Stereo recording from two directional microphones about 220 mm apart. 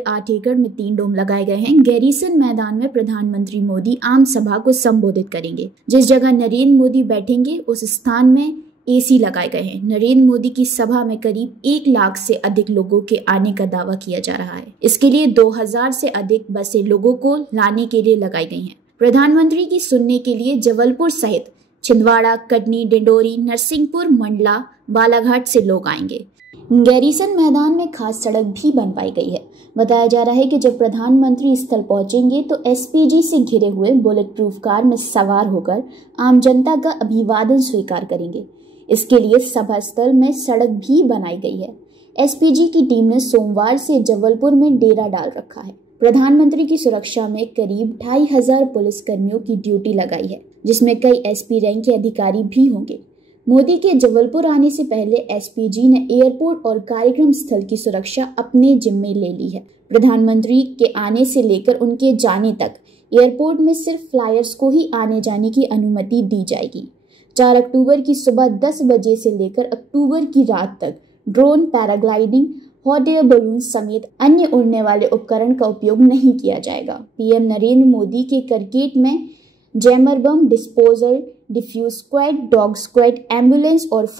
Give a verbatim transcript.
आठ एकड़ में तीन डोम लगाए गए हैं। गैरीसन मैदान में प्रधानमंत्री मोदी आम सभा को संबोधित करेंगे। जिस जगह नरेंद्र मोदी बैठेंगे उस स्थान में एसी लगाए गए हैं। नरेंद्र मोदी की सभा में करीब एक लाख से अधिक लोगों के आने का दावा किया जा रहा है। इसके लिए दो हजार से अधिक बसें लोगों को लाने के लिए लगाई गई हैं। प्रधानमंत्री की सुनने के लिए जबलपुर सहित छिंदवाड़ा, कटनी, डिंडोरी, नरसिंहपुर, मंडला, बालाघाट से लोग आएंगे। गैरीसन मैदान में खास सड़क भी बनवाई गई है। बताया जा रहा है कि जब प्रधानमंत्री स्थल पहुंचेंगे तो एसपीजी से घिरे हुए बुलेट प्रूफ कार में सवार होकर आम जनता का अभिवादन स्वीकार करेंगे। इसके लिए सभा स्थल में सड़क भी बनाई गई है। एसपीजी की टीम ने सोमवार से जबलपुर में डेरा डाल रखा है। प्रधानमंत्री की सुरक्षा में करीब ढाई हजार पुलिस कर्मियों की ड्यूटी लगाई है, जिसमें कई एसपी रैंक के अधिकारी भी होंगे। मोदी के जबलपुर आने से पहले एसपीजी ने एयरपोर्ट और कार्यक्रम स्थल की सुरक्षा अपने जिम्मे ले ली है। प्रधानमंत्री के आने से लेकर उनके जाने तक एयरपोर्ट में सिर्फ फ्लायर्स को ही आने जाने की अनुमति दी जाएगी। चार अक्टूबर की सुबह दस बजे से लेकर अक्टूबर की रात तक drone, paragliding, hot air balloon समेत अन्य उड़ने वाले उपकरण का उपयोग नहीं किया जाएगा। पीएम नरेंद्र मोदी के करकेट में जैमर बम, disposal, diffuse squad, dog squad, ambulance और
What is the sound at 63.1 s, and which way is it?
A woman's voice, 25° right (ahead or behind).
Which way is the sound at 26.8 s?
20° right (ahead or behind).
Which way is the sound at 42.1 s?
20° right (ahead or behind).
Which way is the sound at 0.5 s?
50° right (ahead or behind).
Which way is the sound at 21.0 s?
50° right (ahead or behind).